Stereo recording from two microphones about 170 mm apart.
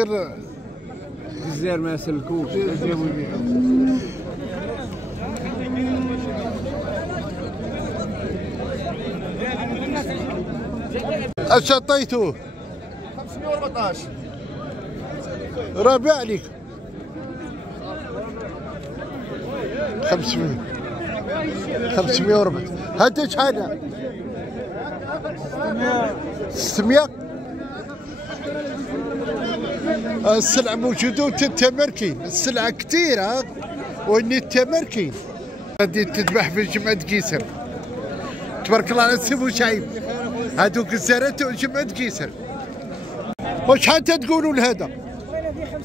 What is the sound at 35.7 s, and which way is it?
Speech, 10° right (ahead or behind).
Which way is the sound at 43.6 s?
5° right (ahead or behind).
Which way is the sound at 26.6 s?
20° right (ahead or behind).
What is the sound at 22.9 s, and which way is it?
A man's voice, centre (ahead or behind).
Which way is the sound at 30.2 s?
5° right (ahead or behind).